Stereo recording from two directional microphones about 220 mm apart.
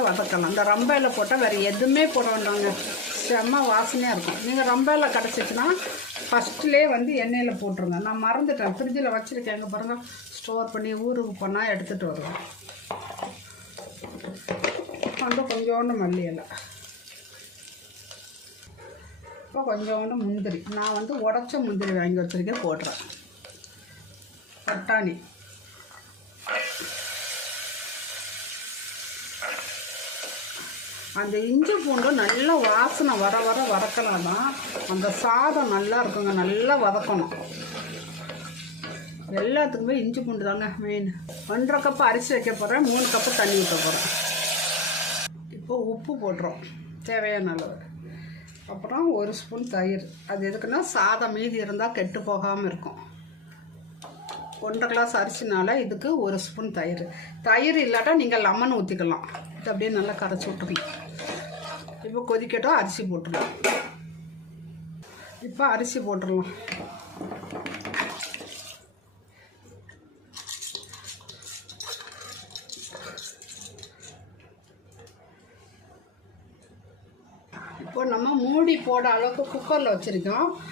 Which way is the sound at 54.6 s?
50° left (ahead or behind).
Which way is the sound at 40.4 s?
50° left (ahead or behind).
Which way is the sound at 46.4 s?
55° left (ahead or behind).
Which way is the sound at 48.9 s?
50° left (ahead or behind).